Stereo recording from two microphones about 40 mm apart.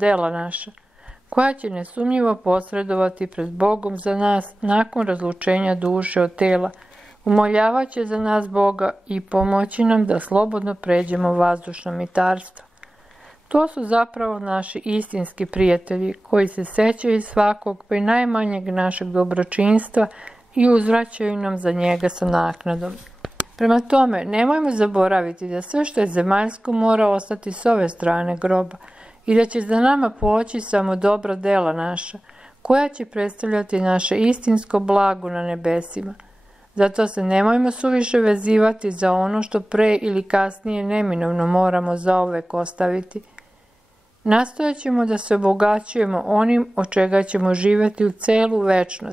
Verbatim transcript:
dela naša, koja će nesumnjivo posredovati pred Bogom za nas nakon razlučenja duše od tela, umoljavaće za nas Boga i pomoći nam da slobodno pređemo vazdušno mitarstvo. To su zapravo naši istinski prijatelji koji se sećaju svakog pa i najmanjeg našeg dobročinstva i uzvraćaju nam za njega sa naknadom. Prema tome, nemojmo zaboraviti da sve što je zemaljsko mora ostati s ove strane groba i da će za nama poći samo dobra dela naša, koja će predstavljati naše istinsko blago na nebesima. Zato se nemojmo suviše vezivati za ono što pre ili kasnije neminovno moramo zauvek ostaviti. Nastojat ćemo da se obogaćujemo onim od čega ćemo živjeti u celu večnost.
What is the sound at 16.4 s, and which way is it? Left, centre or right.
A woman's voice, right.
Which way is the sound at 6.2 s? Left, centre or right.
Right.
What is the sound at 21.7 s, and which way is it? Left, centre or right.
A woman's voice, centre.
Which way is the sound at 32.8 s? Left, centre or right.
Right.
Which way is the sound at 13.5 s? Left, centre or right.
Right.